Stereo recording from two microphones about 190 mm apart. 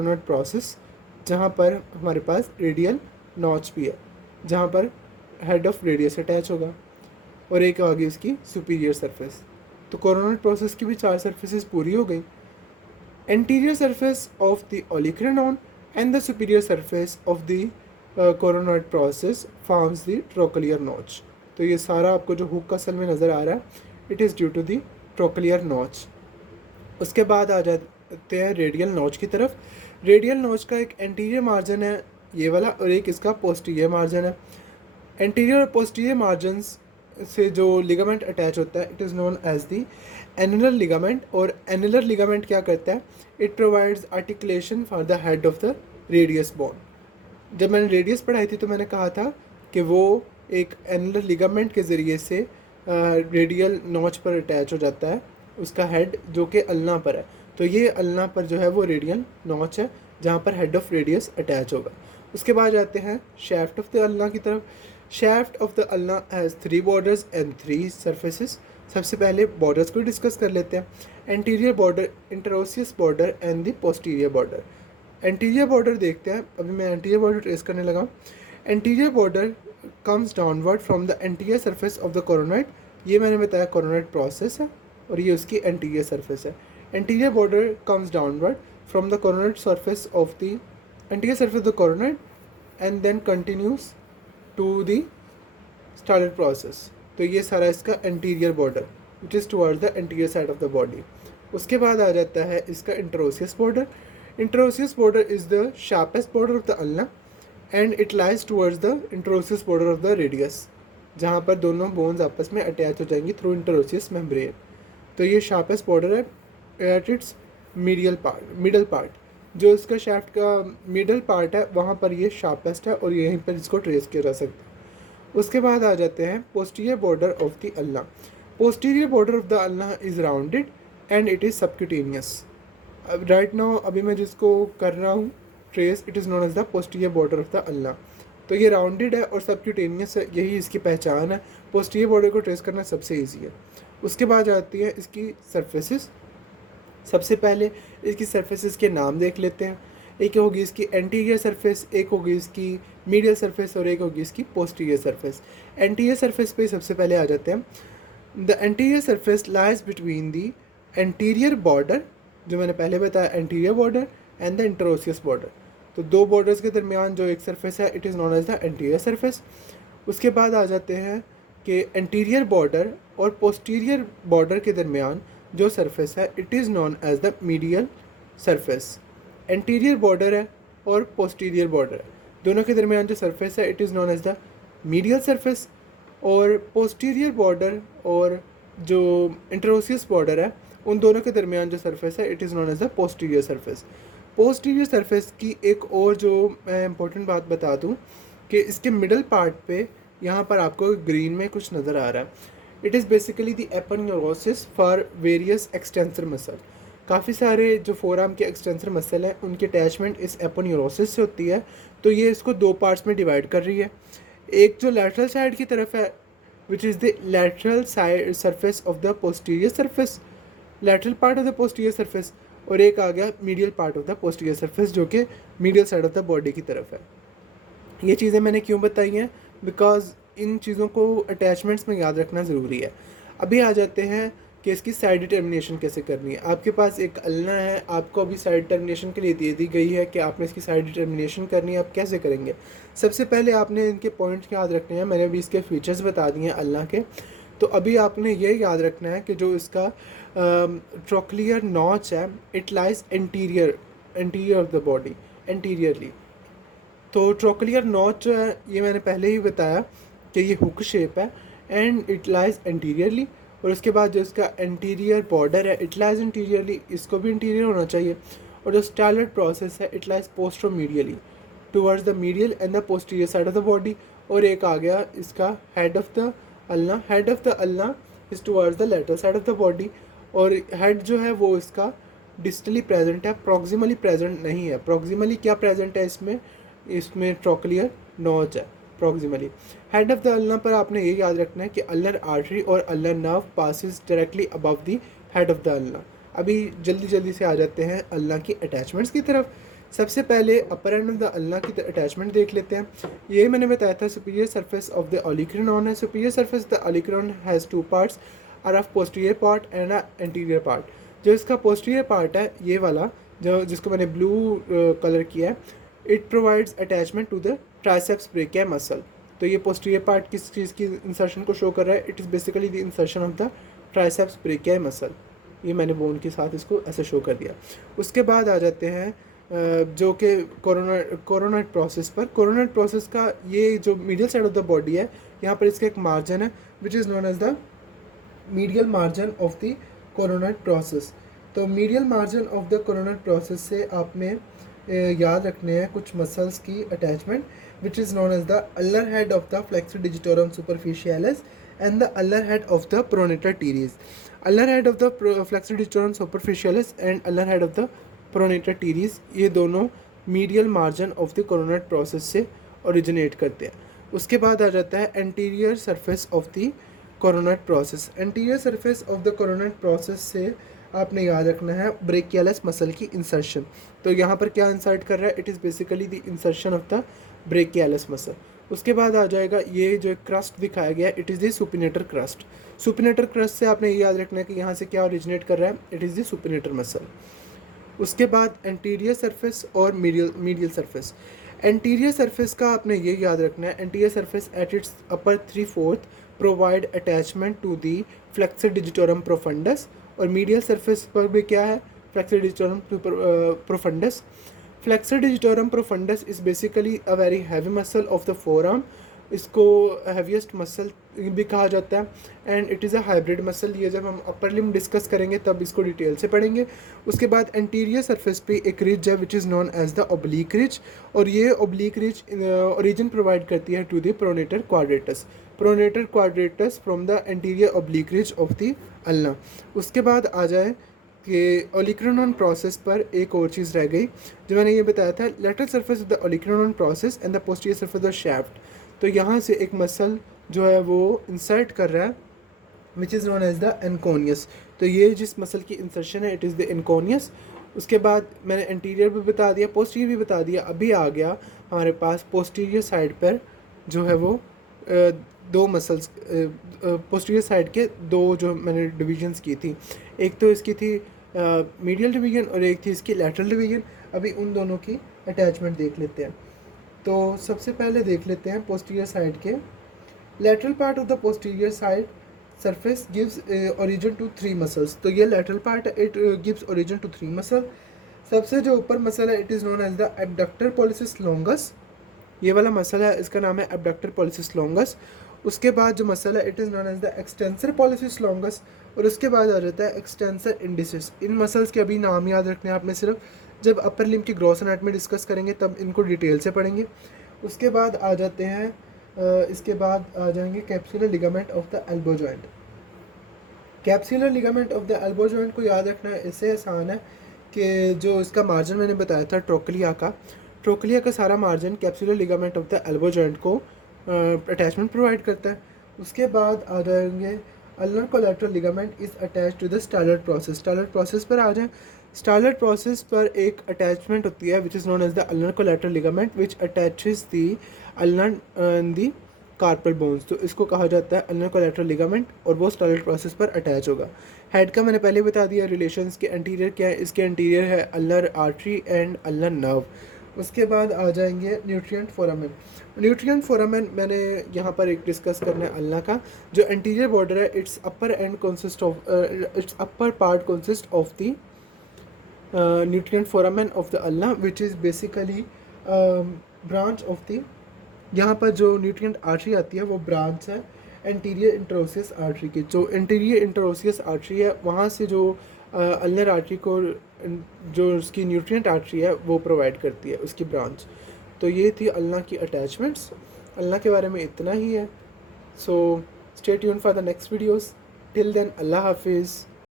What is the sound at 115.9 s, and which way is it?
Speech, 50° right (ahead or behind).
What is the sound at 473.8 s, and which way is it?
Speech, 55° right (ahead or behind).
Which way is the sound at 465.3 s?
55° right (ahead or behind).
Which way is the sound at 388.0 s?
50° right (ahead or behind).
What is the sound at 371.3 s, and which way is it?
Speech, 55° right (ahead or behind).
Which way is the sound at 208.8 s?
40° right (ahead or behind).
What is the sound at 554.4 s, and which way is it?
Speech, 55° right (ahead or behind).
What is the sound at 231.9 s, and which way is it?
Speech, 45° right (ahead or behind).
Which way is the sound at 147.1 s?
40° right (ahead or behind).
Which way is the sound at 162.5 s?
45° right (ahead or behind).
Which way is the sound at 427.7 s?
50° right (ahead or behind).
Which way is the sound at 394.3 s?
40° right (ahead or behind).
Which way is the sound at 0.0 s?
35° right (ahead or behind).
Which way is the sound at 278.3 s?
30° right (ahead or behind).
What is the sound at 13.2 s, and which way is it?
Speech, 40° right (ahead or behind).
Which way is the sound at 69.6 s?
40° right (ahead or behind).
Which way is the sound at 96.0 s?
35° right (ahead or behind).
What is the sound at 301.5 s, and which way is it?
Speech, 40° right (ahead or behind).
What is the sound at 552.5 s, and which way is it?
Speech, 35° right (ahead or behind).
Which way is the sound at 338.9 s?
55° right (ahead or behind).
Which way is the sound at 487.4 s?
60° right (ahead or behind).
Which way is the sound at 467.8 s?
55° right (ahead or behind).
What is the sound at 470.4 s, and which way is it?
Speech, 55° right (ahead or behind).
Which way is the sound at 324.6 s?
35° right (ahead or behind).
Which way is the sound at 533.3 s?
55° right (ahead or behind).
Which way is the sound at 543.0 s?
55° right (ahead or behind).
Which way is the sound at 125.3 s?
40° right (ahead or behind).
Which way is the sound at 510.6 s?
45° right (ahead or behind).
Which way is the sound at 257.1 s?
40° right (ahead or behind).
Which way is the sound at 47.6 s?
40° right (ahead or behind).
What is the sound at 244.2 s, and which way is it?
Speech, 35° right (ahead or behind).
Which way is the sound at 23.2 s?
35° right (ahead or behind).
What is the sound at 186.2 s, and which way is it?
Speech, 40° right (ahead or behind).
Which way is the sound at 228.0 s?
45° right (ahead or behind).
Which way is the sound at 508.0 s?
55° right (ahead or behind).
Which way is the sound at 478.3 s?
60° right (ahead or behind).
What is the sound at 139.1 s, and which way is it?
Speech, 40° right (ahead or behind).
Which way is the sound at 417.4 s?
50° right (ahead or behind).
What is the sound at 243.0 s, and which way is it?
Speech, 50° right (ahead or behind).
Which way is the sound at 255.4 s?
40° right (ahead or behind).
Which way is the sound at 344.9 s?
55° right (ahead or behind).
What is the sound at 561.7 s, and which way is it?
Speech, 55° right (ahead or behind).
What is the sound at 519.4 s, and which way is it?
Speech, 55° right (ahead or behind).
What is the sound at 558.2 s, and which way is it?
Speech, 55° right (ahead or behind).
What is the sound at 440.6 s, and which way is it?
Speech, 40° right (ahead or behind).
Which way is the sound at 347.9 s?
55° right (ahead or behind).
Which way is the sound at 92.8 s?
40° right (ahead or behind).